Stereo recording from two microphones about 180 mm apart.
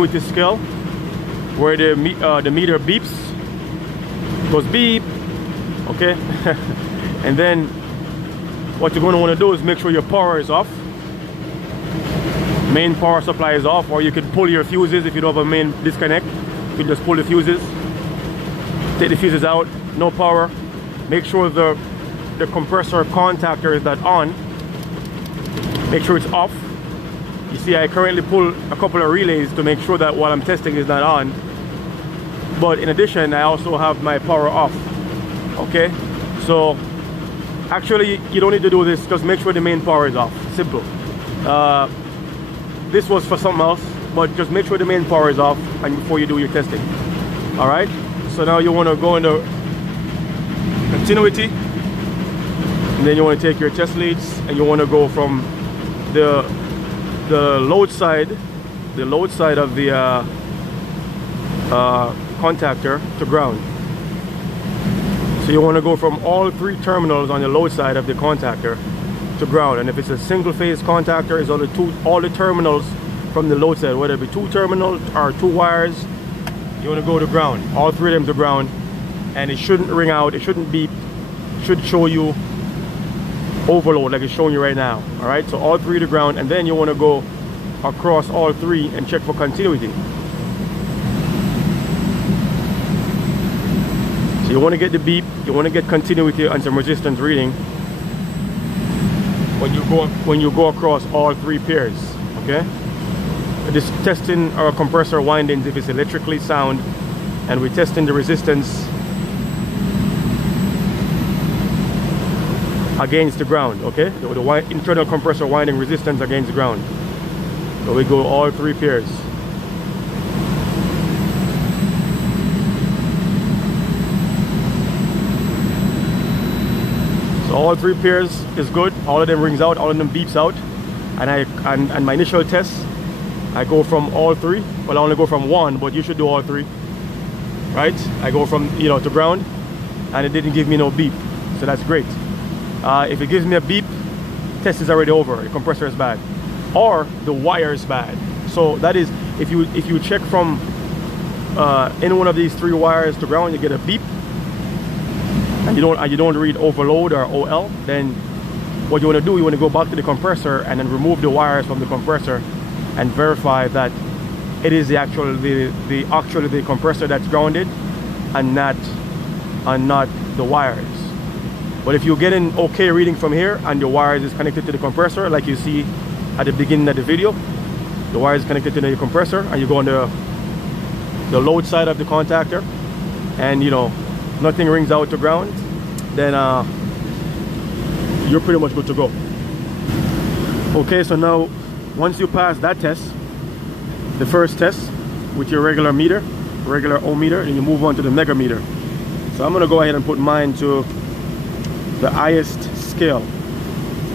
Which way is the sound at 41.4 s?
25° left (ahead or behind).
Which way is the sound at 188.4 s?
20° left (ahead or behind).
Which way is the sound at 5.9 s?
20° left (ahead or behind).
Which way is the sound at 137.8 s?
5° left (ahead or behind).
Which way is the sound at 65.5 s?
20° left (ahead or behind).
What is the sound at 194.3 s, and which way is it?
Speech, 5° left (ahead or behind).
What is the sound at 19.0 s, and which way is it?
Speech, 25° left (ahead or behind).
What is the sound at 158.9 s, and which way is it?
Speech, 10° left (ahead or behind).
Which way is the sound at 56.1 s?
10° left (ahead or behind).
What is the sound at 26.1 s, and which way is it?
Speech, 20° left (ahead or behind).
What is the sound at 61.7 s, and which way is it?
Speech, 10° left (ahead or behind).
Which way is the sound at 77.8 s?
15° left (ahead or behind).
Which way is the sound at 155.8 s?
15° left (ahead or behind).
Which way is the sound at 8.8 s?
20° left (ahead or behind).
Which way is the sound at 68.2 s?
10° left (ahead or behind).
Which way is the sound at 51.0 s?
Centre (ahead or behind).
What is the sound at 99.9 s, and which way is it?
Speech, 10° left (ahead or behind).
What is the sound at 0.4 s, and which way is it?
Speech, 20° left (ahead or behind).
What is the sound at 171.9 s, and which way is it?
Speech, 5° left (ahead or behind).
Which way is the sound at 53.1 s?
15° left (ahead or behind).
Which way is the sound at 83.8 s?
15° left (ahead or behind).